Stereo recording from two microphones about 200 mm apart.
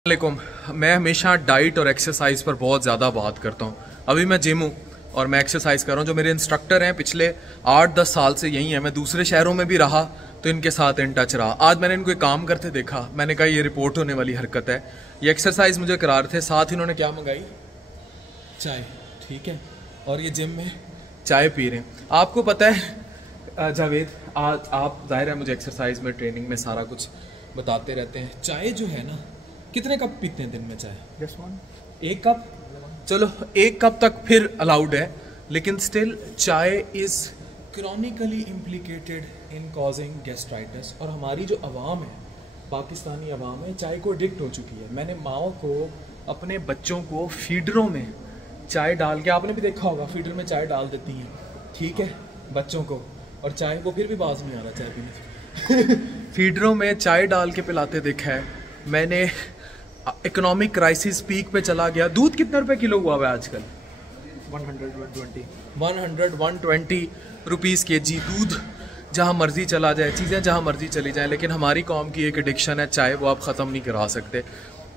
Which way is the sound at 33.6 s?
Centre (ahead or behind).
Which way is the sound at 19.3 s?
30° right (ahead or behind).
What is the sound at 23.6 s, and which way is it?
A man's voice, 15° right (ahead or behind).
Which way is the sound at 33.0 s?
15° right (ahead or behind).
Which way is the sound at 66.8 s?
10° left (ahead or behind).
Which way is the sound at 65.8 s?
30° right (ahead or behind).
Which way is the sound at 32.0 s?
25° right (ahead or behind).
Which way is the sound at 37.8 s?
30° right (ahead or behind).